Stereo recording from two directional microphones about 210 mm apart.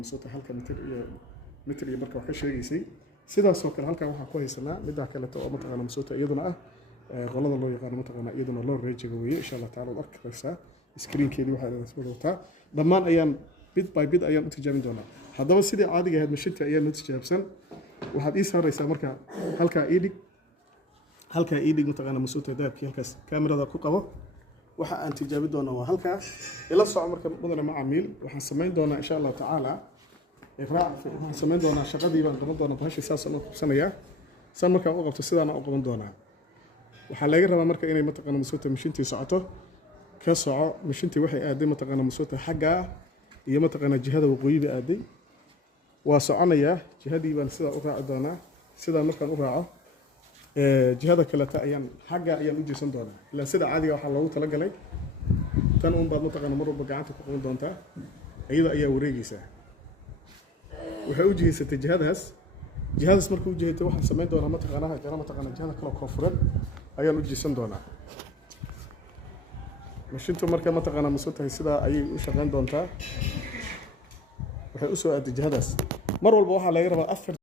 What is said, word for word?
sota halka mitir iyo mitir iyo marka wax ka sheegaysay sidaas oo kale halka waxa ku haysanaa midda kale oo mataqaana sota iyaduna ah qolada loo yaqaan mataqaana iyaduna loo reejiga weeye insha Allah taala arkaysa screen-keedii waxa la soo wataa dhammaan ayaan bit by bit ayaan u tijaabin doonaa haddaba sidii caadiga ahayd mashiinta ayaan u tijaabsan waxaad ii saaraysaa marka halka ii dhig halka ii dhig mataqaana masuuta daabkii halkaas kaamirada ku qabo waxa aan tijaabi doonaa waa halka ila soo marka mudana macaamiil waxaan sameyn doonaa insha Allah taala iqraac waxaan sameyn doonaa shaqadii baan qaban doonaa bahashi saas oo qabsanaya san marka uu qabto sidaan u qaban doonaa waxa laga rabaa marka inay mataqaana masuuta mashiintii socoto ka soco mashiintii waxay aaday mataqaana masuuta xagga iyo mataqaana jihada waqooyiga aaday waa soconaya jihadii baan sida u raaci doonaa sida markaan u raaco ee jihada kale ta ayaan xagga ayaan u jeesan doonaa ila sida caadiga waxa loogu tala galay tan uun baad mataqaana mar walba gacanta ku qaban doontaa ayada ayaa wareegaysa waxa u jeesatay jihadaas jihadaas markuu u jeesto waxaan sameyn doonaa mataqaana jara mataqaana jihada kale koonfureed ayaan u jeesan doonaa mashiintu marka mataqaana masuutahay sida ayay u shaqeyn doontaa waxay u soo aaday jihadaas mar walba waxa laga rabaa afar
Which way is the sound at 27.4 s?
35° left (ahead or behind).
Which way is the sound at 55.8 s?
40° left (ahead or behind).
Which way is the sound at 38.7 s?
35° left (ahead or behind).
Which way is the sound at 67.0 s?
10° left (ahead or behind).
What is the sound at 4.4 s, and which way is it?
Speech, 35° left (ahead or behind).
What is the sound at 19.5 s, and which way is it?
Speech, 45° left (ahead or behind).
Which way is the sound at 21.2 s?
35° left (ahead or behind).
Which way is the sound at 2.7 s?
55° left (ahead or behind).